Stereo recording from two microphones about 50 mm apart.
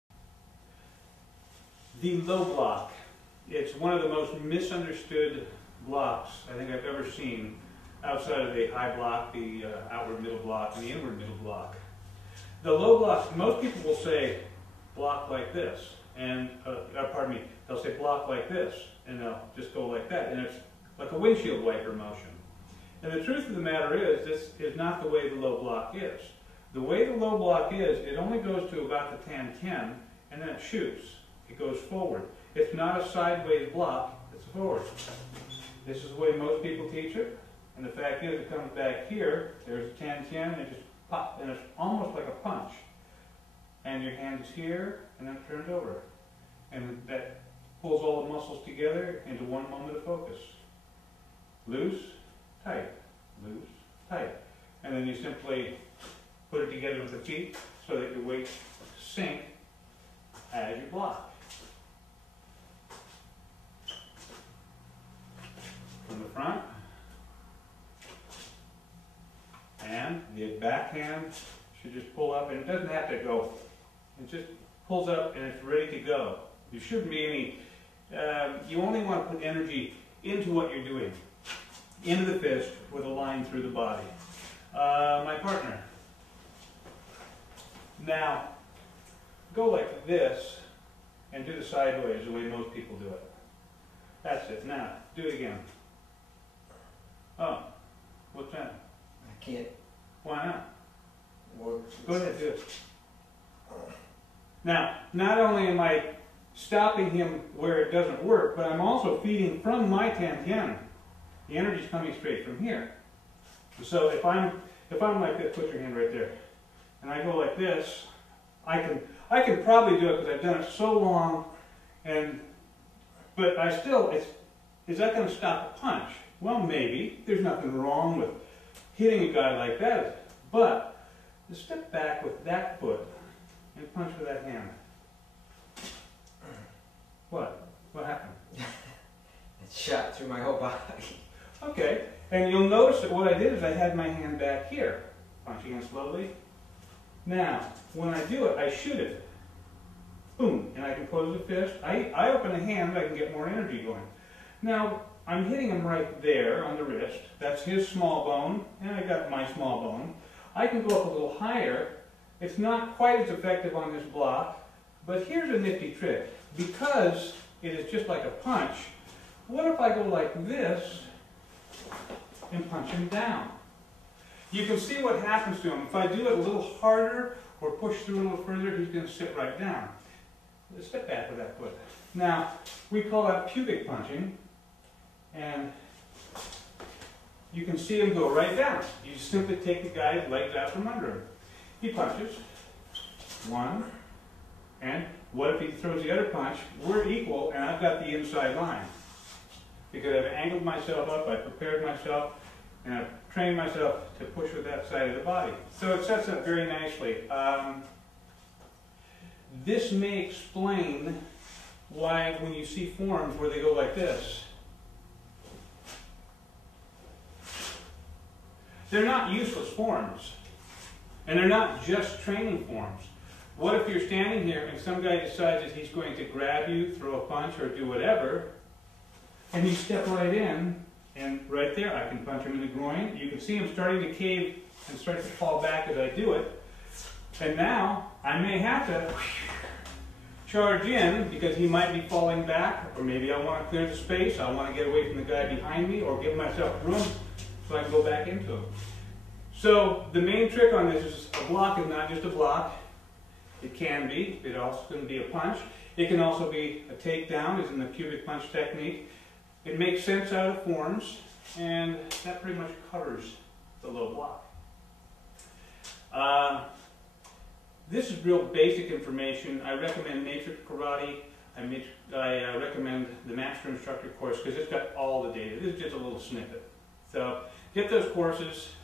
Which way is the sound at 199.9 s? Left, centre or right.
Centre.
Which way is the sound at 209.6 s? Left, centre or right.
Centre.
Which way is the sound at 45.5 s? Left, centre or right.
Centre.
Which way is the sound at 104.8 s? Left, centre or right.
Centre.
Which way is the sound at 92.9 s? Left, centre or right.
Centre.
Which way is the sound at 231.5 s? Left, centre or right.
Centre.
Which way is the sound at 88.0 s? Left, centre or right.
Centre.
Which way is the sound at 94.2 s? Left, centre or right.
Centre.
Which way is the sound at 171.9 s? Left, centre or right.
Centre.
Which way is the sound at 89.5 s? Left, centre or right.
Centre.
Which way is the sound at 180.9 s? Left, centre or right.
Centre.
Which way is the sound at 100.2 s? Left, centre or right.
Centre.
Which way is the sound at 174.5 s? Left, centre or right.
Centre.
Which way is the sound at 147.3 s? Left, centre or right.
Centre.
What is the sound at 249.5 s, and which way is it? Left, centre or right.
Speech, centre.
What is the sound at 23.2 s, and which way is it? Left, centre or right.
A man's voice, centre.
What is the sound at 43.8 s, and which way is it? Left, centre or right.
A man's voice, centre.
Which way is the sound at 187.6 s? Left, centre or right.
Centre.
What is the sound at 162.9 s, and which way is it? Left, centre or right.
Speech, centre.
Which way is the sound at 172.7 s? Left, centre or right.
Centre.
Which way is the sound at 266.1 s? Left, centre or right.
Centre.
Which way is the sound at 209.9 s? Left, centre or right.
Centre.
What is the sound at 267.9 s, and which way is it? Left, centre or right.
A man's voice, centre.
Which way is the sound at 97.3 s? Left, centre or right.
Centre.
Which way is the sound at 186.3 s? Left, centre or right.
Centre.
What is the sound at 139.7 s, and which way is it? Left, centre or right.
Speech, centre.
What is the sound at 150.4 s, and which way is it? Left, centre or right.
Speech, centre.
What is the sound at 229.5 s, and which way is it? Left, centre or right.
A man's voice, centre.